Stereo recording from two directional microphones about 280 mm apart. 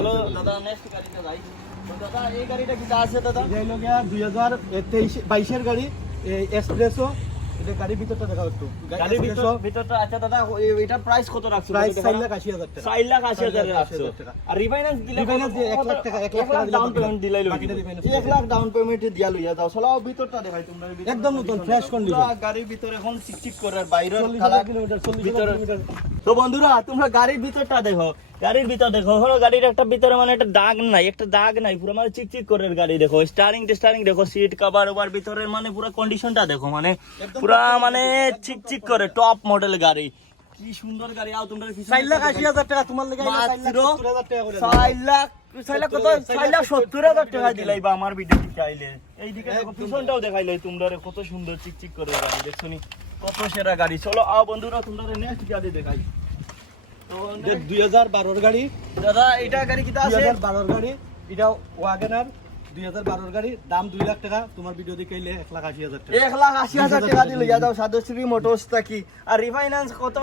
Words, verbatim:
Hello দাদা, next গাড়িতে যাই। তো দাদা এই গাড়িটা কি আছে দাদা? এটা হলো গিয়া দুই হাজার তেইশ বাইশের গাড়ি, এক্সপ্রেসো। এটা গাড়ির ভিতরটা দেখাও একটু। গাড়ির ভিতর ভিতরটা আচ্ছা দাদা, এটার প্রাইস কত রাখছো? প্রাইস চার লাখ আশি হাজার টাকা। চার লাখ আশি হাজার রাখছো। আর রিফাইন্যান্স দিলে রিফাইন্যান্স এক লাখ টাকা, এক লাখ ডাউন পেমেন্ট দিলাই লই। এক লাখ ডাউন পেমেন্ট দিয়া লইয়া দাও। চলো ভিতরটা দেখাই তোমরা। একদম নতুন ফ্রেশ কন্ডিশন। গাড়ির ভিতরে এখন চিকচিক করে বাইরের কালা কিলোমিটার চল্লিশ কিলোমিটার। তো বন্ধুরা তোমরা গাড়ির ভিতরটা দেখো, গাড়ির ভিতর দেখো। হলো গাড়ির একটা ভিতরে মানে একটা দাগ নাই, একটা দাগ নাই, পুরো মানে চিকচিক করে গাড়ি দেখো। স্টারিং স্টারিং দেখো, সিট কভার ওভার ভিতরের মানে পুরো কন্ডিশনটা দেখো, মানে পুরো মানে চিকচিক করে টপ মডেল গাড়ি। কি সুন্দর গাড়ি। আও তোমরা চার লাখ আশি হাজার টাকা তোমার লাগি চার লাখ সত্তর হাজার টাকা করে। চার লাখ চার লাখ কত? চার লাখ সত্তর হাজার টাকা দিলাইবা আমার ভিডিও চাইলে। এইদিকে দেখো, পিছনটাও দেখাইলাই তোমরা, কত সুন্দর চিকচিক করে গাড়ি দেখছনি, কত সেরা গাড়ি। চলো আও বন্ধুরা তোমরা নেক্সট গাড়ি দেখাই। দুই হাজার বারোর গাড়ি দাদা। এটা গাড়ি কি আছে? দুই হাজার বারোর গাড়ি, এটা ওয়াগনার দুই হাজার বারোর গাড়ি, দাম দুই লাখ টাকা। তোমার ভিডিও দেখাইলে এক লাখ আশি হাজার টাকা। এক লাখ আশি হাজার টাকা দিলে যাও সাদশ্রী মোটরস থাকি। আর রিফাইন্যান্স কত?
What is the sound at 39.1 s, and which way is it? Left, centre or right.
Speech, centre.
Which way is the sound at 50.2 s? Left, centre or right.
Left.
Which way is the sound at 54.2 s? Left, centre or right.
Centre.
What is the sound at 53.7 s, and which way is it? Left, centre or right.
A man's voice, centre.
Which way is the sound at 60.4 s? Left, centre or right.
Centre.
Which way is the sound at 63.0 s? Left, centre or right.
Centre.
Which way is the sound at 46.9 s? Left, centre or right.
Centre.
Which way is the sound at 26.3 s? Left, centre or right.
Centre.